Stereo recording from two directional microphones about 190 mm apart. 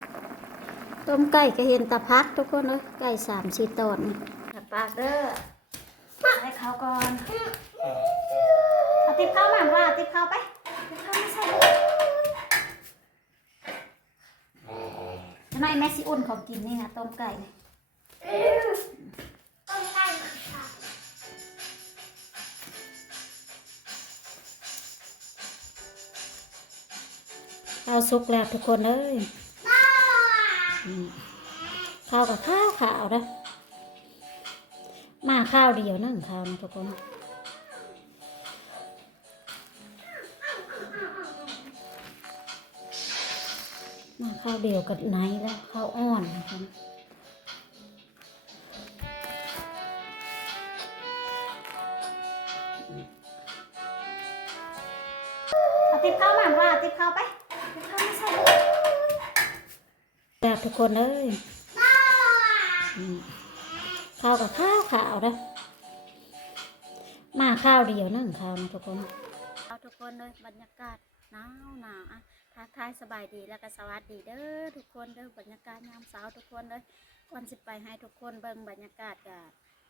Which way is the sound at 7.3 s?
30° left (ahead or behind).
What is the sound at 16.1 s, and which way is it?
Speech, 15° left (ahead or behind).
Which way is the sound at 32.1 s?
35° left (ahead or behind).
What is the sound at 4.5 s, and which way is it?
Speech, 5° left (ahead or behind).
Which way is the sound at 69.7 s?
10° right (ahead or behind).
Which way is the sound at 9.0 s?
15° left (ahead or behind).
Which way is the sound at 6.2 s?
10° left (ahead or behind).